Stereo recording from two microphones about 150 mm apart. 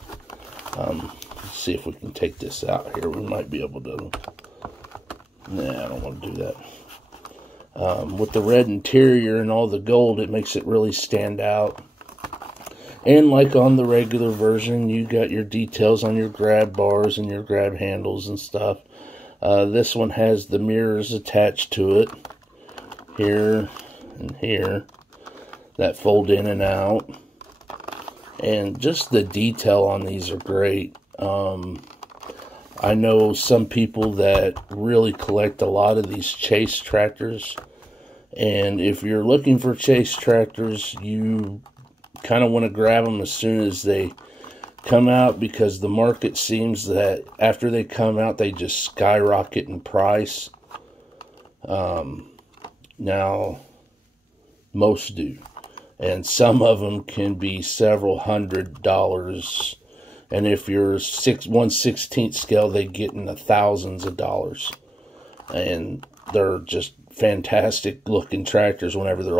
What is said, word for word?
Um, let's see if we can take this out here. We might be able to. Nah, I don't want to do that. Um, with the red interior and all the gold, it makes it really stand out. And like on the regular version, you got your details on your grab bars and your grab handles and stuff. Uh, this one has the mirrors attached to it. Here and here. That fold in and out. And just the detail on these are great. Um, I know some people that really collect a lot of these chase tractors. And if you're looking for chase tractors, you kind of want to grab them as soon as they come out, because the market seems that after they come out, they just skyrocket in price. Um, now, most do. And some of them can be several hundred dollars. And if you're six, one sixteenth scale, they get in the thousands of dollars. And they're just fantastic looking tractors whenever they're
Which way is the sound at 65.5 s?
5° left (ahead or behind).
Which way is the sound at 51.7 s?
55° right (ahead or behind).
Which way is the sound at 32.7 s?
Centre (ahead or behind).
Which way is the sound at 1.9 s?
Centre (ahead or behind).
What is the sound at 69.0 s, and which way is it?
Speech, 5° left (ahead or behind).